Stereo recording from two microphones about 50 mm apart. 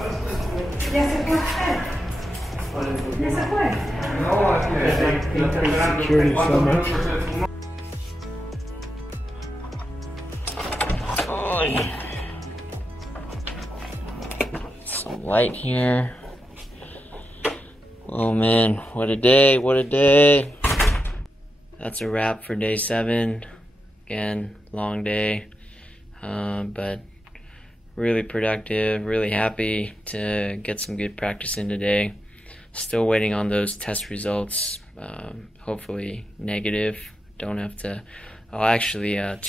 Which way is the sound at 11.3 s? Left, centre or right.
Left.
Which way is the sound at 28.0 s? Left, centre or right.
Left.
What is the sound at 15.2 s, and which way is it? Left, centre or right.
Speech, left.